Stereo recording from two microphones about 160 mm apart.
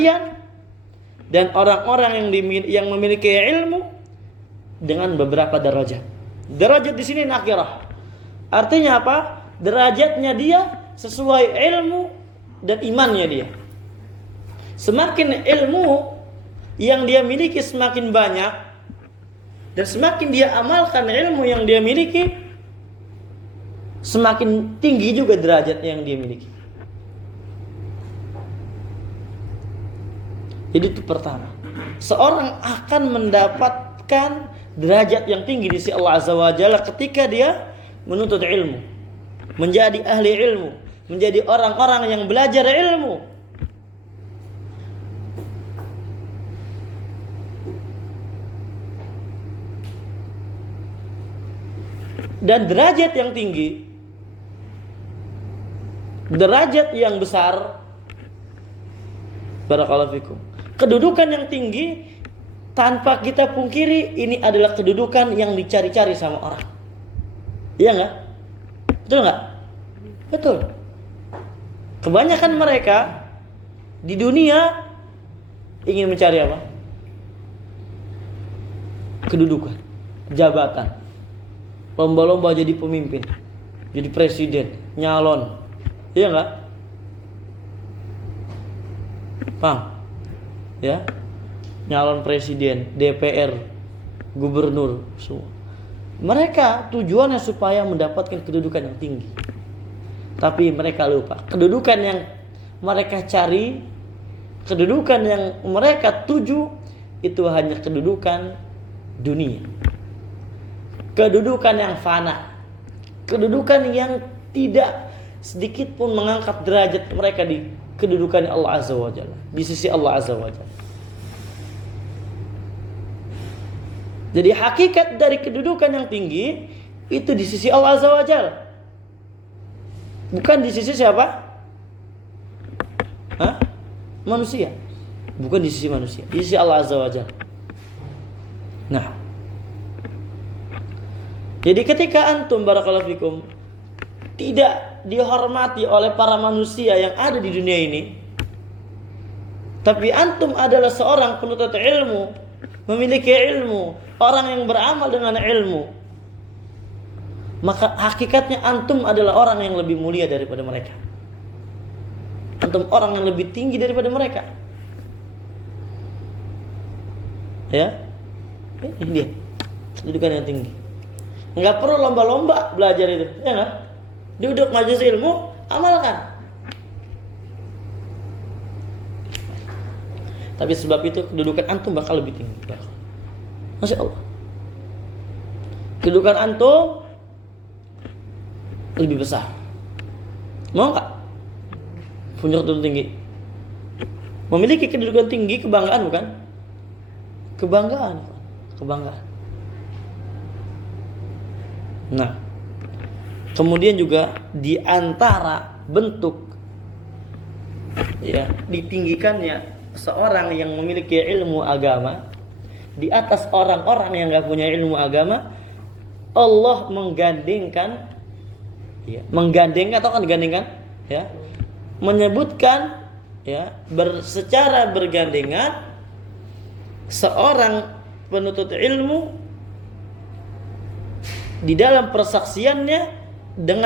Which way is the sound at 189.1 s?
40° right (ahead or behind).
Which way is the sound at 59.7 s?
40° right (ahead or behind).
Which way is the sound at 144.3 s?
40° right (ahead or behind).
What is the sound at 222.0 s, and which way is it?
A man's voice, 40° right (ahead or behind).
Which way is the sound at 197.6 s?
35° right (ahead or behind).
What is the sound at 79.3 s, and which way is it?
A man's voice, 35° right (ahead or behind).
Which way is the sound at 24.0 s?
30° right (ahead or behind).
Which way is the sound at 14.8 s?
45° right (ahead or behind).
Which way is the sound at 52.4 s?
40° right (ahead or behind).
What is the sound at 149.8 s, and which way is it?
A man's voice, 40° right (ahead or behind).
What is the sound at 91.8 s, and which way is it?
A man's voice, 35° right (ahead or behind).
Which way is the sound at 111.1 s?
35° right (ahead or behind).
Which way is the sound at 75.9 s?
40° right (ahead or behind).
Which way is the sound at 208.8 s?
80° right.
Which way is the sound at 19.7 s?
65° right (ahead or behind).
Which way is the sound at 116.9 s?
40° right (ahead or behind).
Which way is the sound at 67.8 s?
40° right (ahead or behind).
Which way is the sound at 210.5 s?
60° right (ahead or behind).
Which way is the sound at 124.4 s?
40° right (ahead or behind).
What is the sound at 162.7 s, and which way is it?
A man's voice, 40° right (ahead or behind).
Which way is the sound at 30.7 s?
35° right (ahead or behind).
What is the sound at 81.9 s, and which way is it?
A man's voice, 35° right (ahead or behind).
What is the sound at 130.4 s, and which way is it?
A man's voice, 35° right (ahead or behind).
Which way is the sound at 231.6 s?
50° right (ahead or behind).